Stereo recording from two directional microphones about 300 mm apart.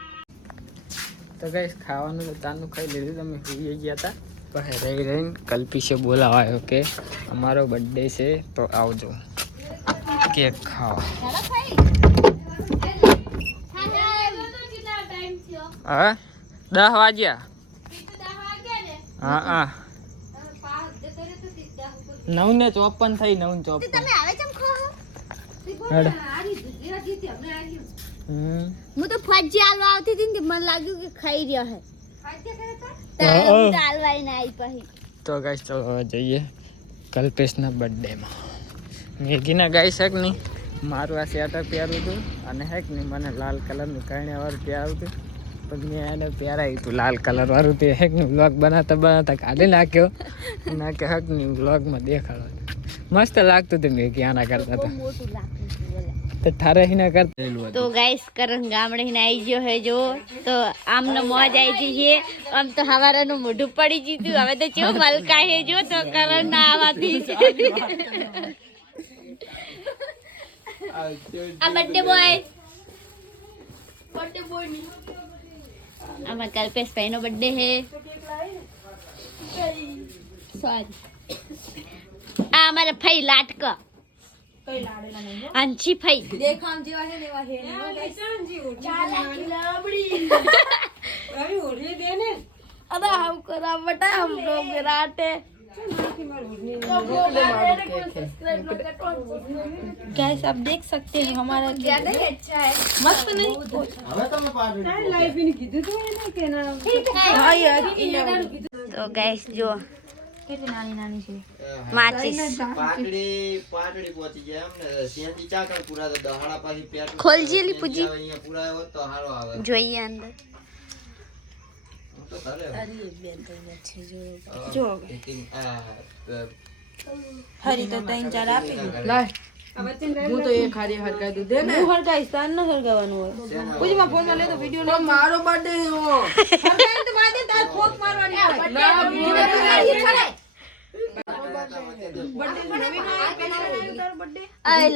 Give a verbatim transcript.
તો ગાઈસ ખાવાનું તો ચાનું ખાઈ લીધું, તમે સુઈ ગયા હતા. પછી રહી રહીને કલ્પીશે બોલાવા આવ્યો કે અમારો બર્થડે છે તો આવજો કેક ખાવા. હા દસ વાગ્યા. હા હા નવ ને ચોપન થઈ. નવ ને ચોપન હું તો ફજી આલવા આવતી હતી ને મને લાગ્યું કે ખાઈ રહ્યો હે. તો ગાઈસ ચલો જઈએ કલ્પેશના બર્થડેમાં. મેગીના ગાઈસ હેક નહીં મારું આ સ્વેટર પહેરું હતું અને હેક નહીં મને લાલ કલરનું કારણેવાળું પહેરાવું હતું પણ મેં એને પહેરાવ્યું હતું લાલ કલરવાળું. તે હેકનું બ્લોગ બનાવતા બનાવતા કાઢી નાખ્યો ના કે હેકની બ્લોગમાં દેખાડો. મસ્ત લાગતું હતું મેગી આના કરતા તો તો ગાઈસ કરણ ગામડે આવી ગયો હે જો. તો આમનો મોજ આવી જઈએ. આમ તો હવારાનું મોઢું પડી જીતું હવે તો કેવું મલકા હે જો. તો કરણ ના આવાથી આ બર્થડે બોય બર્થડે બોય ની આમાં કલ્પેશ ભાઈ નો બર્થડે હે. સોરી આ અમારા ભાઈ લાટકા અંશી ભાઈ દેખામ જેવા હે લેવા હે ને સંજી ઓડી ચાલા લબડી રવિ ઓડી દે ને અબ હમ કરા બટા હમ लोग राटे गाइस आप देख सकते हैं हमारा ज्यादा ही अच्छा है. मस्त नहीं હવે તમે પાડો લાઈવ ની કીધું તો એને કે ના હા યાર તો ગાइस જો કેટલી નાની નાની છે માચીસ પાટડી પાટડી પહોંચી ગયા એમ ને સેંતી ચાકણ પૂરા તો દહાડા પાછી પેટ ખોલજીલી પૂજી અહીંયા પૂરા આવ્યો તો હારો આવે જોઈએ અંદર તો કરે અરે બેન તો છે જો જો આ હરી તો ત્રણ ચાર આપી લાય હું તો એક હારી હરગાઈ દઉં દે ને હું હરગાઈ સ્થાન ન હરગાવાનું હોય પૂજી માં ફોન માં લે તો વિડિયો લે મારો બર્થડે હો હરગાઈ તો વાદે તાર ફોક મારવાની ના બર્થડે બર્થડે નવીન આયા પેલા તાર બર્થડે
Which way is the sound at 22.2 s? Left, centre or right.
Centre.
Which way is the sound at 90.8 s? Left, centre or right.
Centre.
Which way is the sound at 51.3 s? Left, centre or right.
Left.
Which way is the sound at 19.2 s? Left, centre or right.
Centre.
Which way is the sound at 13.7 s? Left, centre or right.
Left.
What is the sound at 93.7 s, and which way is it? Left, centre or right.
A child's voice, centre.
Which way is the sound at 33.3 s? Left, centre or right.
Left.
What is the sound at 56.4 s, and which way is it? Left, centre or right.
Speech, left.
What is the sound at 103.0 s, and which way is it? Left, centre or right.
Speech, centre.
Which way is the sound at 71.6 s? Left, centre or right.
Centre.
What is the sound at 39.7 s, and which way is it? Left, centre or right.
A woman's voice, centre.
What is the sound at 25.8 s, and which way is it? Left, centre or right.
A child's voice, left.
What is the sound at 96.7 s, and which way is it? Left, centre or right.
Speech, centre.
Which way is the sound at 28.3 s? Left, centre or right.
Left.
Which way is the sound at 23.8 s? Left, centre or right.
Left.